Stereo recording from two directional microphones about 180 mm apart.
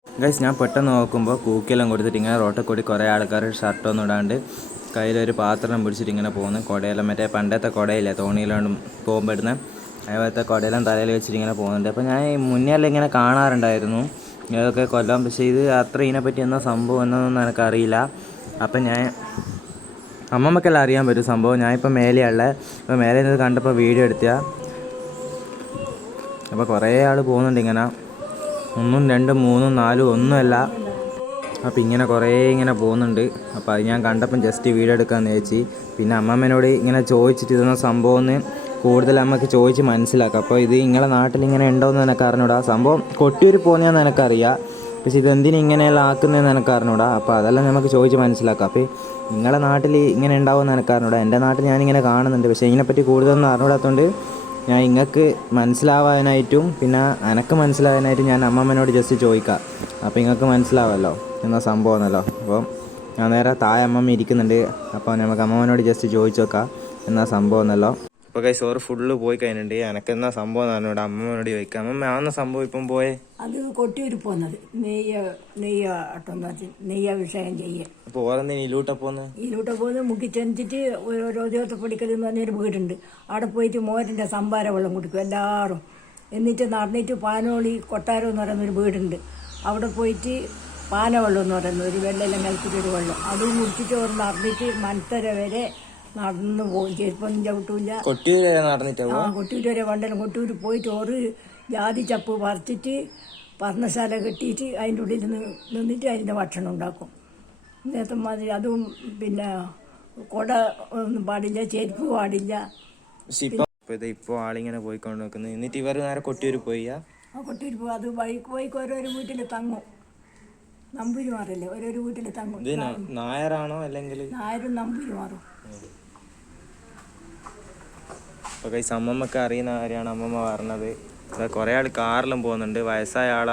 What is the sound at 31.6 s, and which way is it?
Speech, 15° left (ahead or behind).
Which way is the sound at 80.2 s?
10° right (ahead or behind).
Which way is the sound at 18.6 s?
20° left (ahead or behind).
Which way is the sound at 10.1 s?
10° left (ahead or behind).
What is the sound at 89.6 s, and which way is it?
Speech, 10° right (ahead or behind).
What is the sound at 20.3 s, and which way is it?
A man's voice, centre (ahead or behind).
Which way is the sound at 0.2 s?
10° left (ahead or behind).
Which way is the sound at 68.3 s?
10° right (ahead or behind).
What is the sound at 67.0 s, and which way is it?
Speech, 20° left (ahead or behind).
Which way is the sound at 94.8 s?
10° right (ahead or behind).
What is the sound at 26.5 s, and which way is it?
Speech, 10° left (ahead or behind).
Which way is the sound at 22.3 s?
10° left (ahead or behind).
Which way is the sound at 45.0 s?
25° left (ahead or behind).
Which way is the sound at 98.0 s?
25° right (ahead or behind).